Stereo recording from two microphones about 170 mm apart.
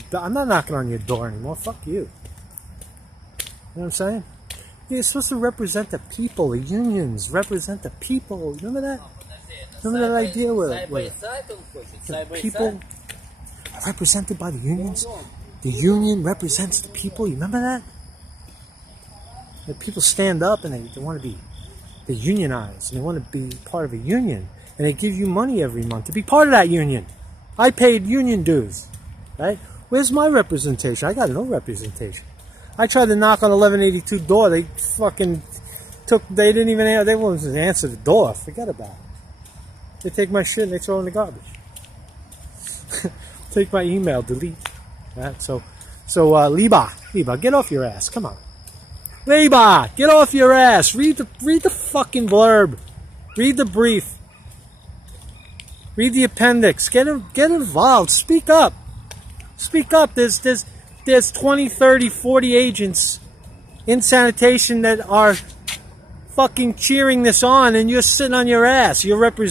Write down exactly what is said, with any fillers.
I'm not knocking on your door anymore. Fuck you. You know what I'm saying? You're supposed to represent the people. The unions represent the people. Remember that? Remember that idea where, where the people represented by the unions? The union represents the people. You remember that? The people stand up and they, they want to be they unionized. And they want to be part of a union. And they give you money every month to be part of that union. I paid union dues. Right? Where's my representation? I got no representation. I tried to knock on eleven eighty-two door. They fucking took, they didn't even, they wouldn't answer the door. Forget about it. They take my shit and they throw it in the garbage. Take my email, delete. Right? So, so uh, Liba, Liba, get off your ass. Come on. Liba, get off your ass. Read the, read the fucking blurb. Read the brief. Read the appendix. Get, get involved. Speak up. Speak up. There's, there's, there's twenty, thirty, forty agents in sanitation that are fucking cheering this on, and you're sitting on your ass. You're representing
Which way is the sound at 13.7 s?
15° right (ahead or behind).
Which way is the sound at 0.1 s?
15° right (ahead or behind).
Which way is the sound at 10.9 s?
10° right (ahead or behind).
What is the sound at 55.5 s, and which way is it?
Speech, 15° right (ahead or behind).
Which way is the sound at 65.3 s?
Centre (ahead or behind).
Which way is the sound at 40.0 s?
20° right (ahead or behind).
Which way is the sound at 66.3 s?
15° right (ahead or behind).